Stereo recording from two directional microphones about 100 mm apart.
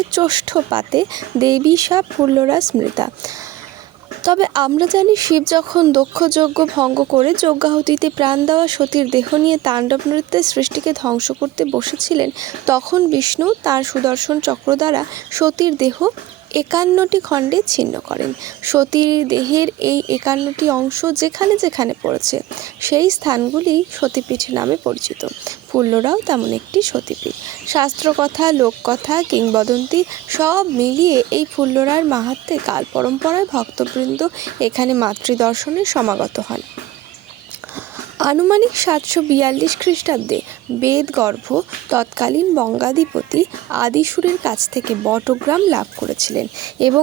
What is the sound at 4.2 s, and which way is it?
Speech, 45° right (ahead or behind).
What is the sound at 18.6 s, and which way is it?
Speech, 25° right (ahead or behind).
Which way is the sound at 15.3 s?
30° right (ahead or behind).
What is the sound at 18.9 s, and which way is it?
Speech, 40° right (ahead or behind).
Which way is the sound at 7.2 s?
60° right (ahead or behind).